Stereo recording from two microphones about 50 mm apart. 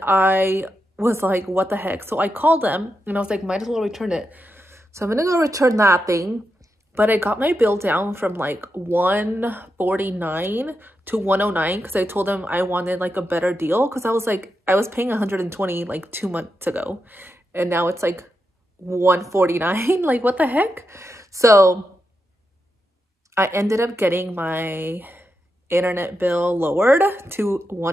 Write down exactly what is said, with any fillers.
I was like, what the heck? So I called them and I was like, might as well return it. So I'm gonna go return that thing. But I got my bill down from like one forty-nine to one oh nine because I told them I wanted like a better deal, because I was like, I was paying one hundred twenty like two months ago and now it's like one forty-nine. Like, what the heck? So I ended up getting my internet bill lowered to one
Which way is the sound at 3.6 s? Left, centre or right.
Centre.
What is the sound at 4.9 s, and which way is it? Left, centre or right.
A woman's voice, right.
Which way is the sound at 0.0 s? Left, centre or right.
Right.